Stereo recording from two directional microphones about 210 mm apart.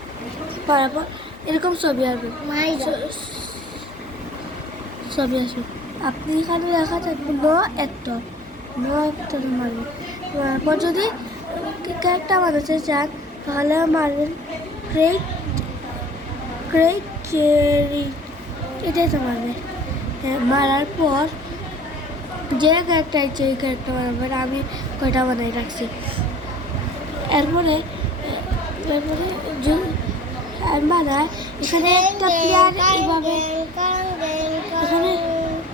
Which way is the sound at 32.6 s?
20° right (ahead or behind).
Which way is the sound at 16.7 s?
10° right (ahead or behind).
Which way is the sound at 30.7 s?
20° right (ahead or behind).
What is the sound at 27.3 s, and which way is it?
A woman's voice, 25° right (ahead or behind).